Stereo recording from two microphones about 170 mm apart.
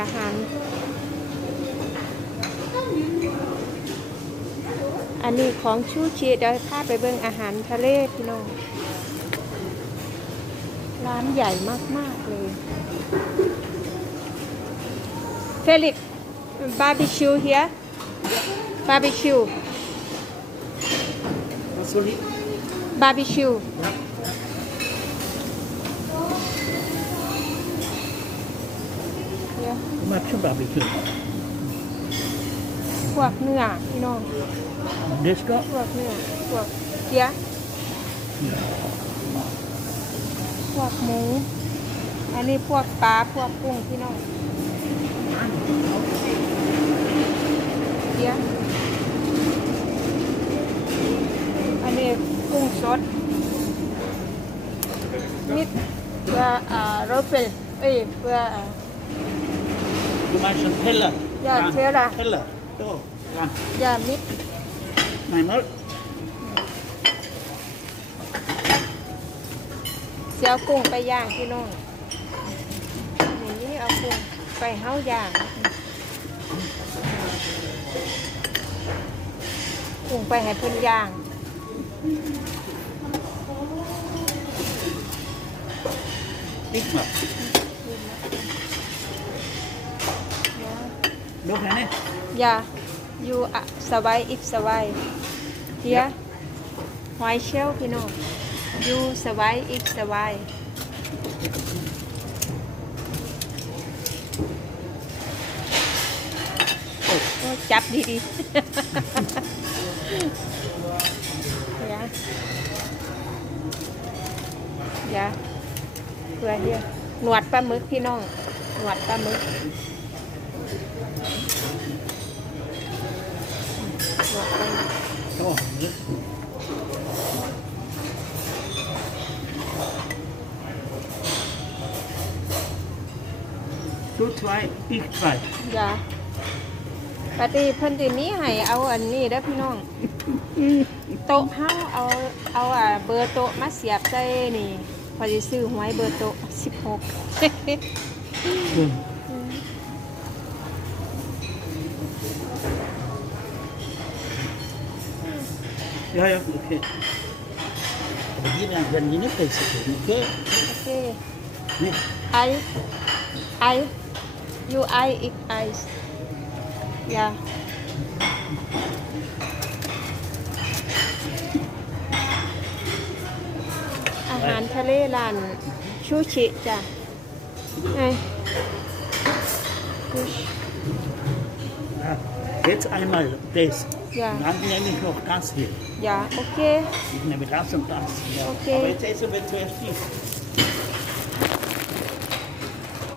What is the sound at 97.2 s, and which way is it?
A woman's voice, centre (ahead or behind).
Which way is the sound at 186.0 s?
Centre (ahead or behind).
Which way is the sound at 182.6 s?
55° left (ahead or behind).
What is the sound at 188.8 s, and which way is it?
Speech, 40° left (ahead or behind).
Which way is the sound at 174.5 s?
Centre (ahead or behind).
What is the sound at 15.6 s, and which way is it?
Speech, 5° left (ahead or behind).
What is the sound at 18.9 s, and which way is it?
Speech, 5° left (ahead or behind).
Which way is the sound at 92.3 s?
Centre (ahead or behind).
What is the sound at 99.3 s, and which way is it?
A woman's voice, centre (ahead or behind).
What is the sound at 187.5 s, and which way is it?
Speech, 45° left (ahead or behind).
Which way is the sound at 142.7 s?
5° right (ahead or behind).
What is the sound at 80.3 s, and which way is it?
Speech, 5° right (ahead or behind).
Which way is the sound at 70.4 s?
Centre (ahead or behind).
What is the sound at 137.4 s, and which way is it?
A woman's voice, centre (ahead or behind).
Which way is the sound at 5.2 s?
5° left (ahead or behind).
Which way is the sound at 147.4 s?
5° right (ahead or behind).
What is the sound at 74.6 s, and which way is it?
Speech, 5° right (ahead or behind).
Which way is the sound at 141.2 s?
5° right (ahead or behind).